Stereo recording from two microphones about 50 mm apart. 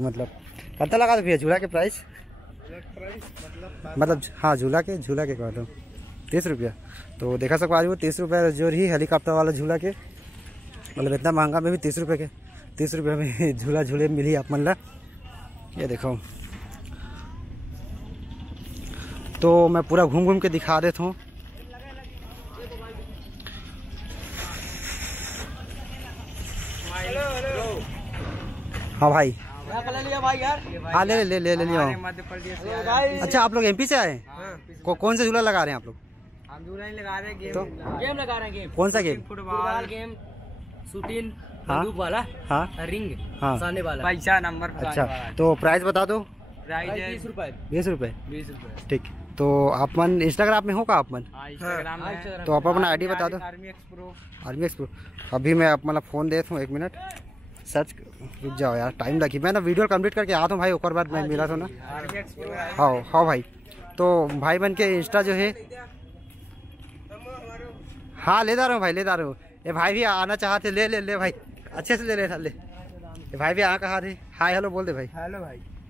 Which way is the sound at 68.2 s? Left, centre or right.
Right.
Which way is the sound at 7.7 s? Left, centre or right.
Right.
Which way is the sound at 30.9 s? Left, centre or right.
Right.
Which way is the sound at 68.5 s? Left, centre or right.
Centre.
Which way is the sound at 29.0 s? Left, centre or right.
Right.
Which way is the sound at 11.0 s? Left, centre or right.
Right.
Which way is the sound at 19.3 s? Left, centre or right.
Right.